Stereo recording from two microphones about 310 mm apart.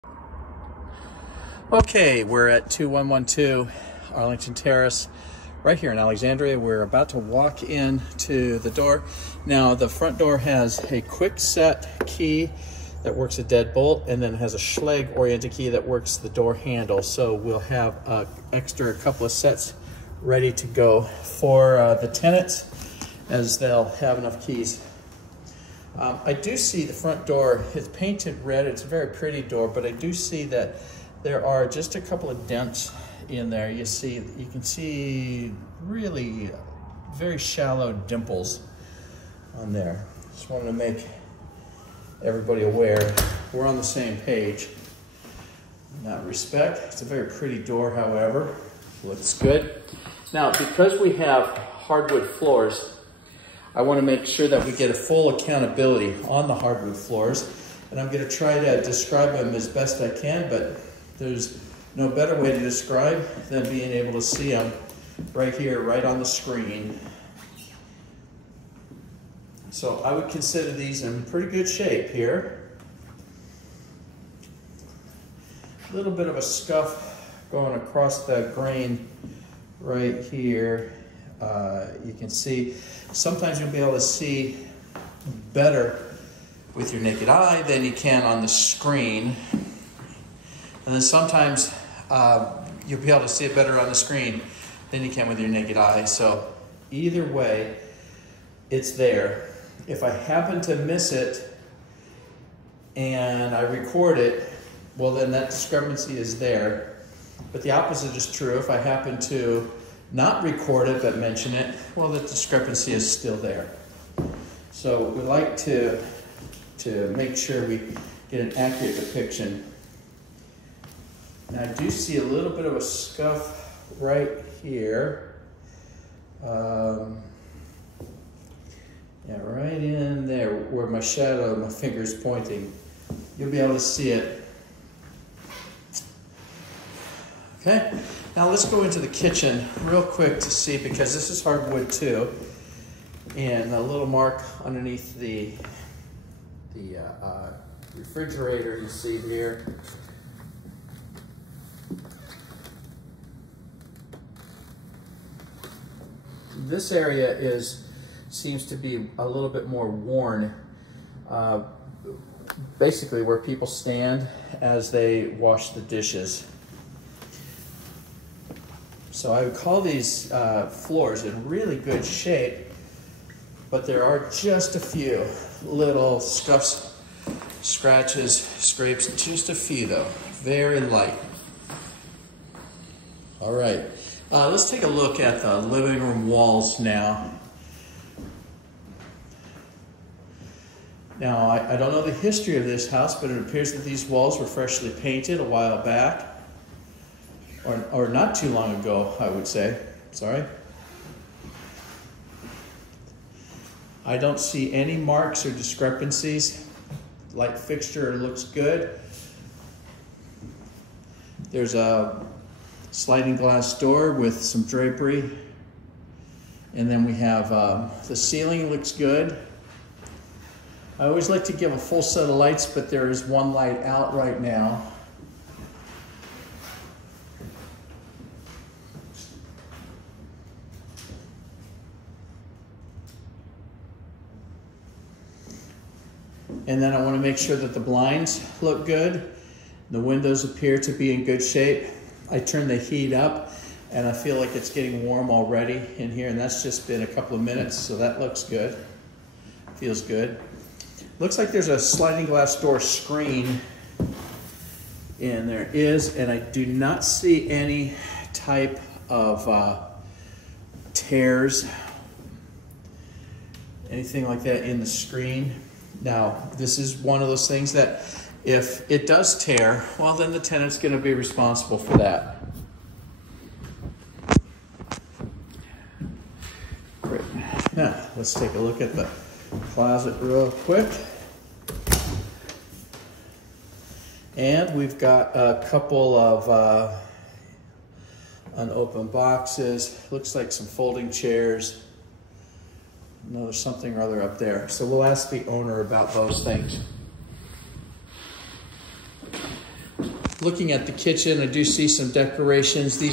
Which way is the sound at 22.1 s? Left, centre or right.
Centre.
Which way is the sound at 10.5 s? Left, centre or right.
Centre.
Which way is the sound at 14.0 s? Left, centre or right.
Centre.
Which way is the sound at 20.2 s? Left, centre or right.
Right.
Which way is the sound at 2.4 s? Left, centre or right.
Right.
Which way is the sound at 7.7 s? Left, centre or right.
Centre.